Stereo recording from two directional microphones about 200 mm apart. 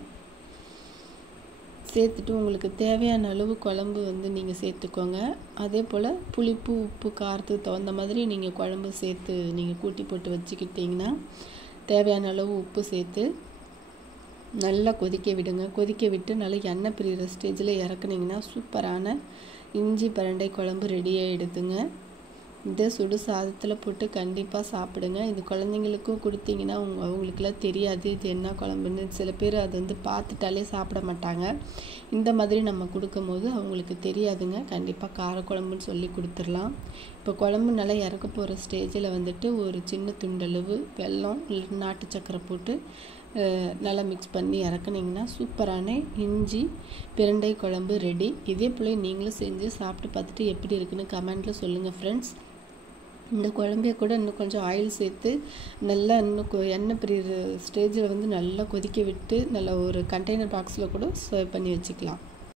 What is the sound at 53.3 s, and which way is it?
Speech, 25° right (ahead or behind).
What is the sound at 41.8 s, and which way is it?
Speech, 25° right (ahead or behind).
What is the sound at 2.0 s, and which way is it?
Speech, 25° right (ahead or behind).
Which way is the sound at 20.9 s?
30° right (ahead or behind).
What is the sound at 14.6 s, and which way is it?
Speech, 25° right (ahead or behind).